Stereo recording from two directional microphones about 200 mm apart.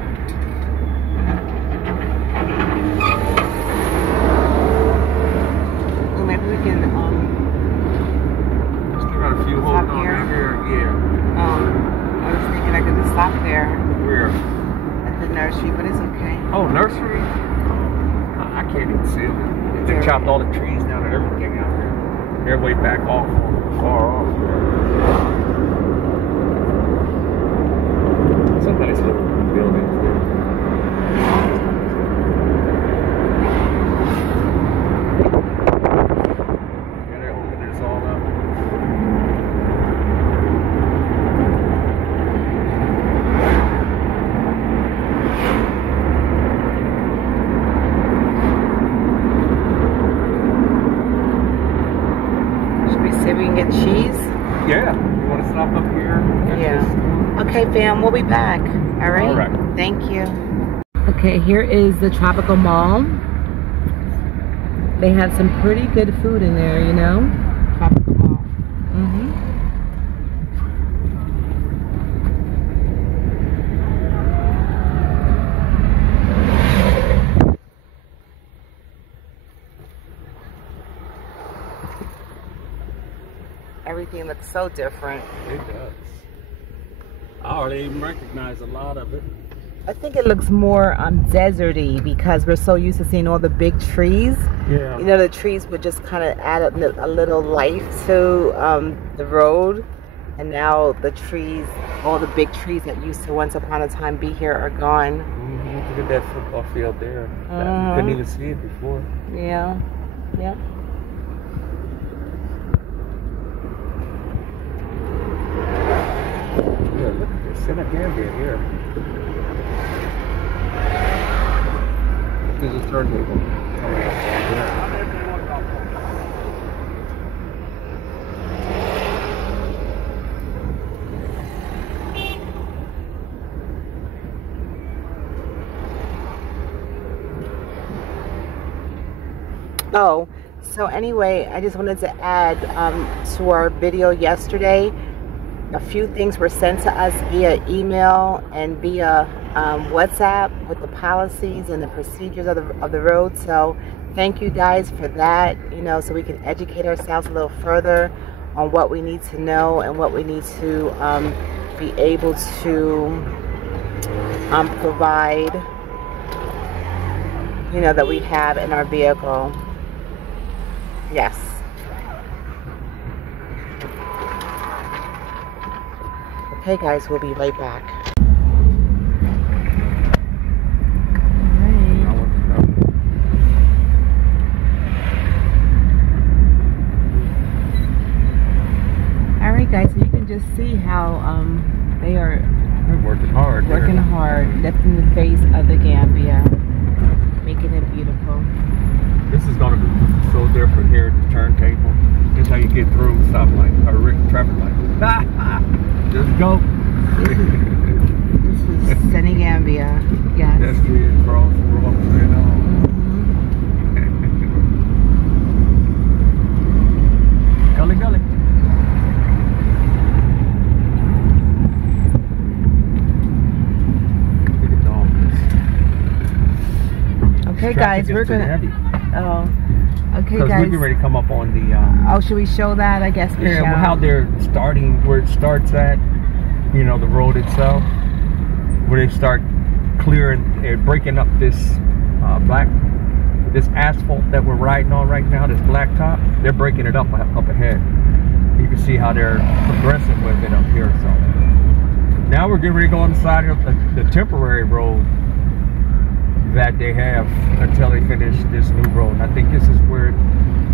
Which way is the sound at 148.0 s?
15° right (ahead or behind).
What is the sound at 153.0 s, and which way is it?
Speech, 15° right (ahead or behind).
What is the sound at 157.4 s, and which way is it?
Speech, 10° right (ahead or behind).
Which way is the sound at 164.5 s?
15° right (ahead or behind).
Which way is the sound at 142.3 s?
20° right (ahead or behind).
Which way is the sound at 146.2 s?
10° right (ahead or behind).